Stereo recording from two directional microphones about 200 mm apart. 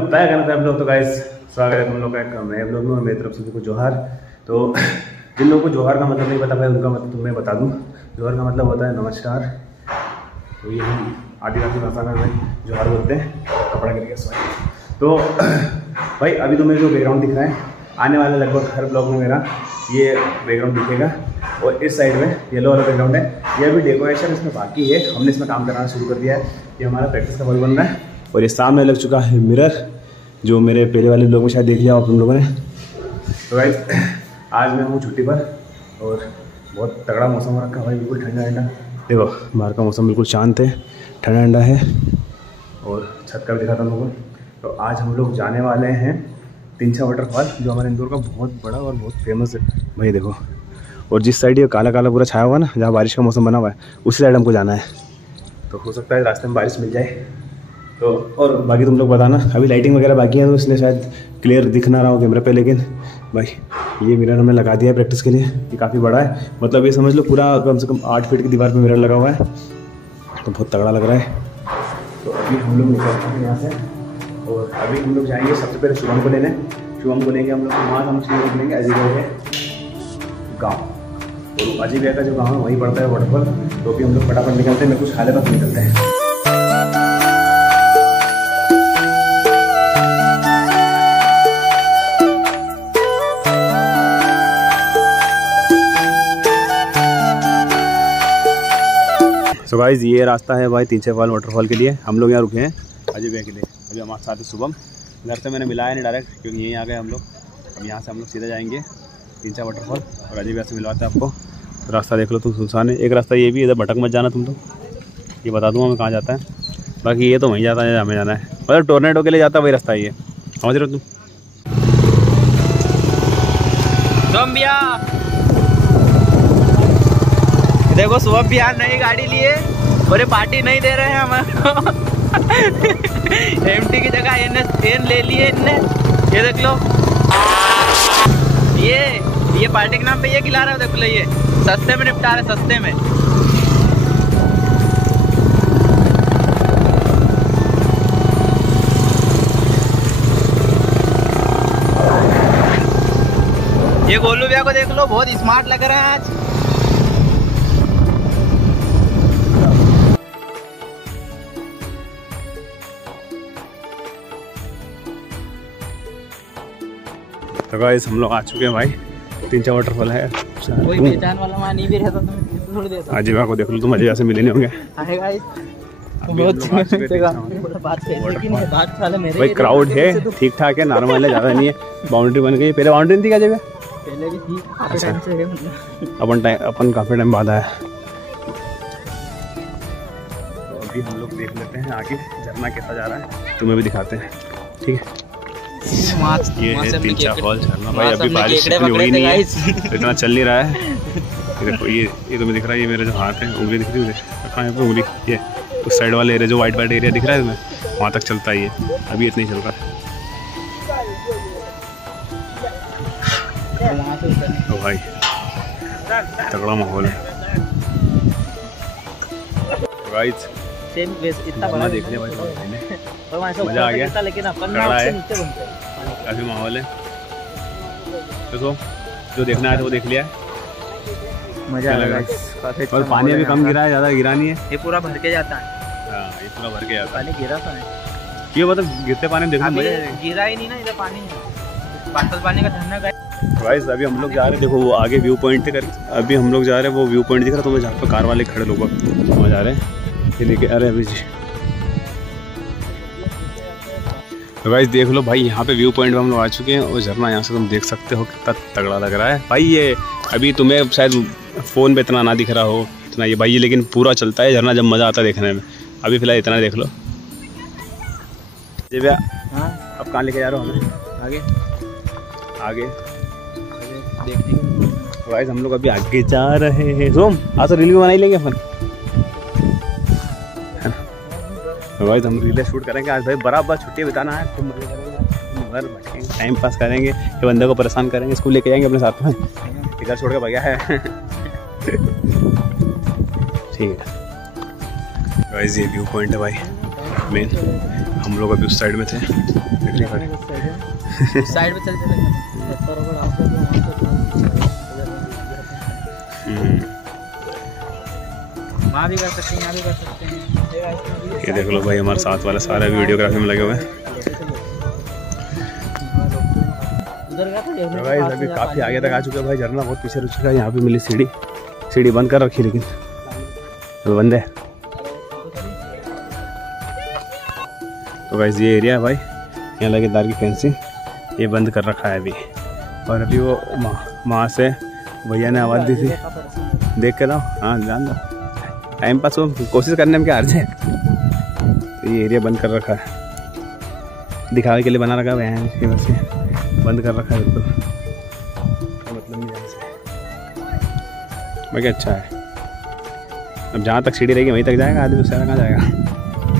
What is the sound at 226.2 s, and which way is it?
Speech, 5° right (ahead or behind).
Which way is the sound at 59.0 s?
25° left (ahead or behind).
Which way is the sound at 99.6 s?
15° right (ahead or behind).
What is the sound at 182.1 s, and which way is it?
Speech, 30° right (ahead or behind).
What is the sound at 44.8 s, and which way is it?
A man's voice, 10° right (ahead or behind).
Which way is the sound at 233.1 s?
25° left (ahead or behind).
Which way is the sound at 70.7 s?
30° left (ahead or behind).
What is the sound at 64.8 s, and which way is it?
Speech, 25° left (ahead or behind).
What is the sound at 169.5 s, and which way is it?
Speech, 25° right (ahead or behind).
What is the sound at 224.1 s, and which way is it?
Speech, 15° right (ahead or behind).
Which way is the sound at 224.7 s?
Centre (ahead or behind).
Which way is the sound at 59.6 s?
35° left (ahead or behind).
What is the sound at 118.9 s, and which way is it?
Speech, 5° right (ahead or behind).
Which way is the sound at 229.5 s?
10° left (ahead or behind).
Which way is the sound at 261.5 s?
Centre (ahead or behind).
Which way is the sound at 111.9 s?
10° right (ahead or behind).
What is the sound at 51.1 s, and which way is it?
Speech, 5° left (ahead or behind).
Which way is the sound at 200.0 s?
10° left (ahead or behind).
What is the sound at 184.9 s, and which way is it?
Speech, 10° right (ahead or behind).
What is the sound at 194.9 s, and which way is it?
Speech, 15° right (ahead or behind).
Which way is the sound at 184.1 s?
Centre (ahead or behind).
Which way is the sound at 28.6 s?
20° left (ahead or behind).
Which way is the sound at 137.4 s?
Centre (ahead or behind).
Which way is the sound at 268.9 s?
5° left (ahead or behind).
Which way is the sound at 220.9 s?
20° right (ahead or behind).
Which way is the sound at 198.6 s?
15° right (ahead or behind).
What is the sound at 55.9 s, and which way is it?
Speech, 5° right (ahead or behind).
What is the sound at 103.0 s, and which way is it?
Speech, 15° left (ahead or behind).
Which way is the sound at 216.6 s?
25° right (ahead or behind).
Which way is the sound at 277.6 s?
15° left (ahead or behind).